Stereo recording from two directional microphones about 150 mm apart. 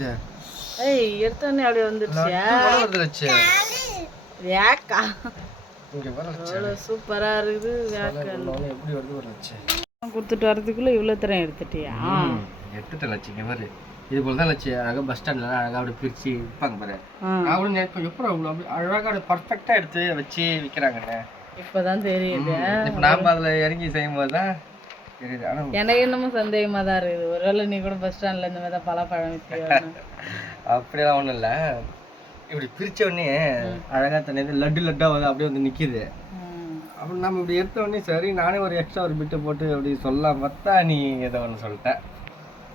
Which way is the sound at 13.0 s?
5° left (ahead or behind).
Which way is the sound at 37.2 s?
5° left (ahead or behind).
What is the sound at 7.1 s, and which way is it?
Speech, 15° right (ahead or behind).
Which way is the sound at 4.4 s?
15° right (ahead or behind).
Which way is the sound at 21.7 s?
15° right (ahead or behind).